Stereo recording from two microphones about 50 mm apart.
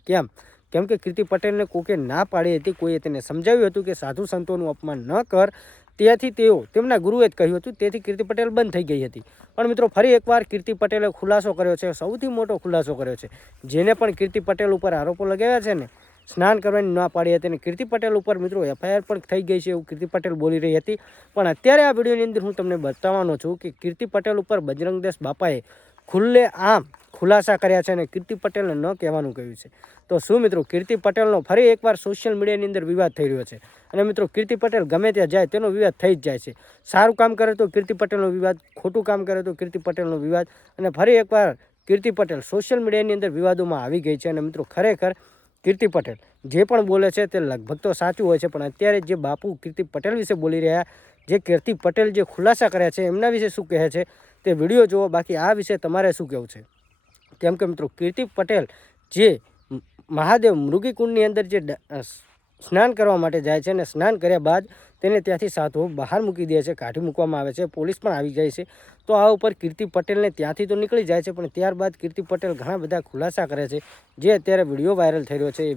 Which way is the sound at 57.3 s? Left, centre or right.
Left.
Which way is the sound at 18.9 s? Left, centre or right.
Left.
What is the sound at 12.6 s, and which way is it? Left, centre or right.
Speech, left.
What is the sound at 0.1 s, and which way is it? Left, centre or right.
Speech, left.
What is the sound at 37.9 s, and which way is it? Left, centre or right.
Speech, left.